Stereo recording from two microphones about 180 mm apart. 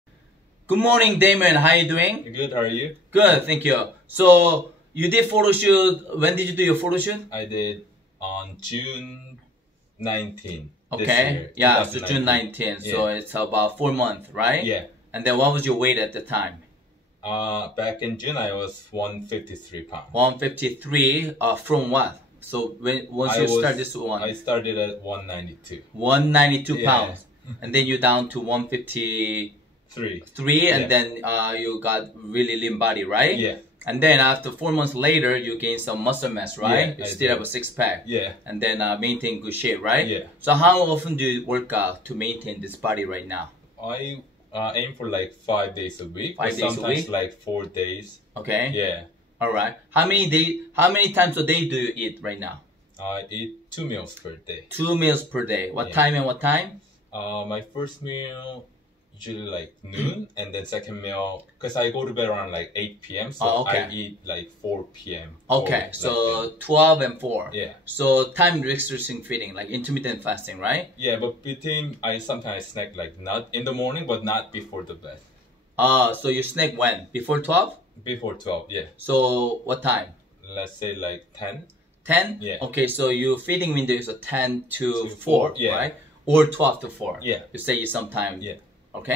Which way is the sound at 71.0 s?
25° left (ahead or behind).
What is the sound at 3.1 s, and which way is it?
Speech, 10° right (ahead or behind).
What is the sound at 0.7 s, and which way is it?
Speech, 10° right (ahead or behind).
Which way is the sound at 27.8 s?
10° right (ahead or behind).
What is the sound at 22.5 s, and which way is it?
Speech, 10° right (ahead or behind).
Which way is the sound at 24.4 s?
25° left (ahead or behind).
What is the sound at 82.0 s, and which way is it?
Speech, 10° right (ahead or behind).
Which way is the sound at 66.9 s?
10° right (ahead or behind).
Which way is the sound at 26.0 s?
10° right (ahead or behind).